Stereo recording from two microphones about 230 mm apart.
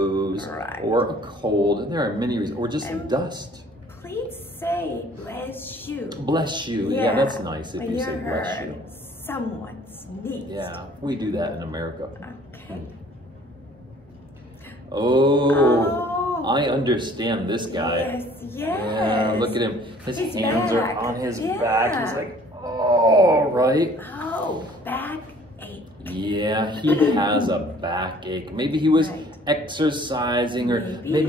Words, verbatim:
right. or a cold. There are many reasons, or just and dust. Please say bless you. Bless you. Yeah, yeah that's nice if when you say bless you. Someone sneezed. Yeah, we do that in America. Okay. Oh, oh, I understand this guy. Yes, yes. Yeah, look at him. His, his hands back. are on his yeah. back. He's like, oh, right? Oh, backache. Yeah, he has a backache. Maybe he was right. exercising, or maybe, maybe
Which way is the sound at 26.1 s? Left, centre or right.
Centre.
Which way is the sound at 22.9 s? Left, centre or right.
Centre.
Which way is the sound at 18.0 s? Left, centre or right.
Centre.